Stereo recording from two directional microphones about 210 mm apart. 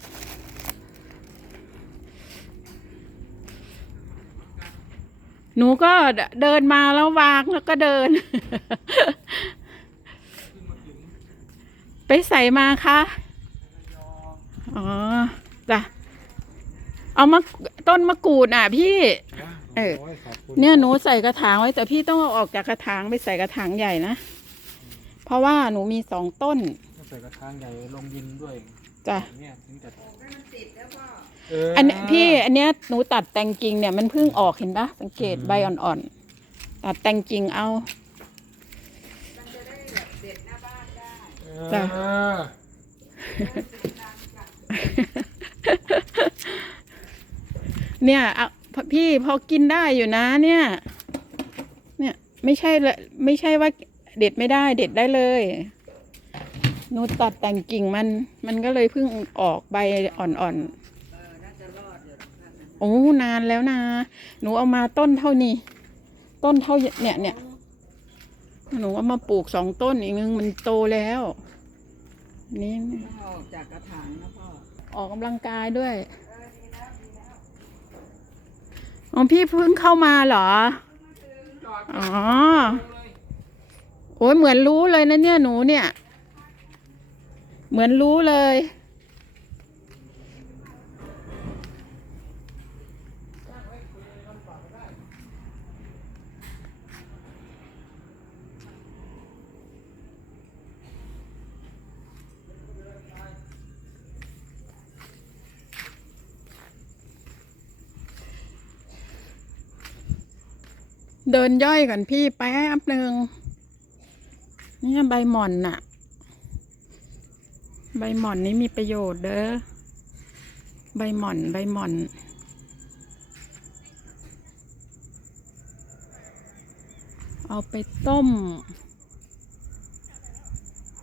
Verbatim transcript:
หนูก็เดินมาแล้ววางแล้วก็เดิน ไปใส่มาคะอ๋อจ้ะเอามาต้นมะกรูดอ่ะพี่เออเนี่ยหนูใส่กระถางไว้แต่พี่ต้องเอาออกจากกระถางไปใส่กระถางใหญ่นะเพราะว่าหนูมีสองต้นใส่กระถางใหญ่ลงดินด้วยจ้ะเนี่ยถึงจะอันนี้พี่อันเนี้ยหนูตัดแต่งกิ่งเนี่ยมันเพิ่งออกเห็นปะสังเกตใบอ่อนๆตัดแต่งกิ่งเอามันจะได้แบบเด็ดหน้าบ้านได้จ้ะเนี่ยพี่พอกินได้อยู่นะเนี่ยเนี่ยไม่ใช่เลยไม่ใช่ว่าเด็ดไม่ได้เด็ดได้เลยหนูตัดแต่งกิ่งมันมันก็เลยเพิ่งออกใบอ่อนๆโอ้นานแล้วนะหนูเอามาต้นเท่านี้ต้นเท่าเนี่ยเนี่ยหนูเอามาปลูกสองต้นอีกนึงมันโตแล้วนี่ออกจากกระถางนะพ่อออกกำลังกายด้วยอ๋อพี่เพิ่งเข้ามาเหรออ๋อโอ้ยเหมือนรู้เลยนะเนี่ยหนูเนี่ยเหมือนรู้เลยเดินย่อยก่อนพี่แป๊บหนึ่งนี่ใบหม่อนน่ะใบหม่อนนี้มีประโยชน์เด้อใบหม่อนใบหม่อนเอาไปต้ม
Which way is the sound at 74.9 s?
15° left (ahead or behind).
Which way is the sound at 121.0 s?
10° left (ahead or behind).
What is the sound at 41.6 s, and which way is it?
A woman's voice, 5° left (ahead or behind).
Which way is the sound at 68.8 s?
Centre (ahead or behind).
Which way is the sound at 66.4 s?
25° left (ahead or behind).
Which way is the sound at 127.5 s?
20° left (ahead or behind).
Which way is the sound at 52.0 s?
5° right (ahead or behind).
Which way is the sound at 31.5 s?
Centre (ahead or behind).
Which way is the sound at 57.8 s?
Centre (ahead or behind).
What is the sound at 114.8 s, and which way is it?
Speech, 25° left (ahead or behind).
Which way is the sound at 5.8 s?
5° left (ahead or behind).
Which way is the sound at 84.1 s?
20° left (ahead or behind).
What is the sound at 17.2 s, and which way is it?
Speech, 5° left (ahead or behind).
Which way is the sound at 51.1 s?
40° left (ahead or behind).